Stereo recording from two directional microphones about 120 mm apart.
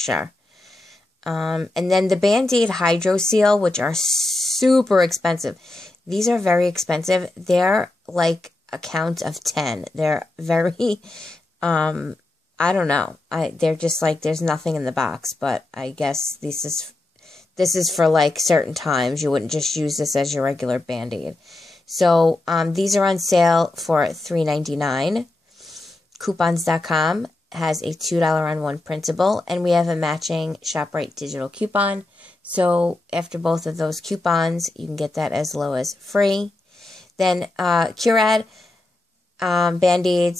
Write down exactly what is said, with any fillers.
Sure. Um, and then the Band-Aid Hydro Seal, which are super expensive. These are very expensive. They're like a count of ten. They're very, um, I don't know. I They're just like, there's nothing in the box, but I guess this is, this is for like certain times. You wouldn't just use this as your regular Band-Aid. So, um, these are on sale for three ninety-nine. Coupons dot com has a two dollar on one printable, and we have a matching ShopRite digital coupon. So after both of those coupons, you can get that as low as free. Then uh, Curad um, Band-Aids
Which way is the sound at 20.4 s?
Centre (ahead or behind).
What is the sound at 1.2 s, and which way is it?
Speech, centre (ahead or behind).